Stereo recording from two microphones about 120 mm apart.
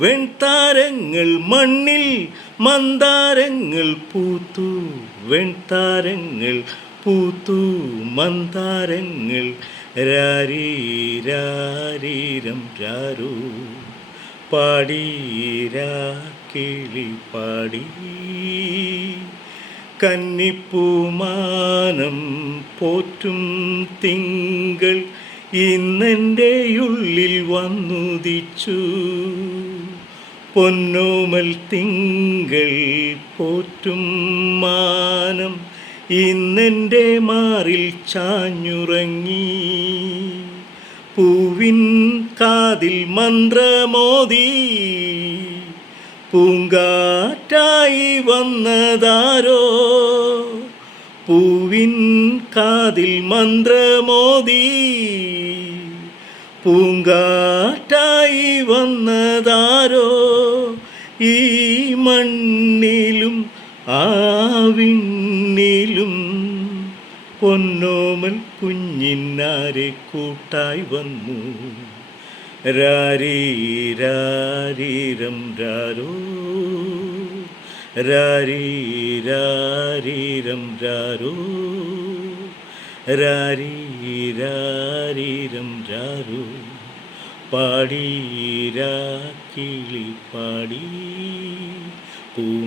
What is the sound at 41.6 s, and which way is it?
Mantra, 30° right (ahead or behind).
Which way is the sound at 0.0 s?
25° right (ahead or behind).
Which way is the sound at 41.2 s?
30° right (ahead or behind).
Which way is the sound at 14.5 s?
30° right (ahead or behind).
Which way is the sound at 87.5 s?
30° right (ahead or behind).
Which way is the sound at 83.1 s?
25° right (ahead or behind).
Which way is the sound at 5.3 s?
25° right (ahead or behind).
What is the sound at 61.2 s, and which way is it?
Music, 35° right (ahead or behind).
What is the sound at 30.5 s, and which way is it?
Mantra, 30° right (ahead or behind).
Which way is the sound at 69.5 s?
30° right (ahead or behind).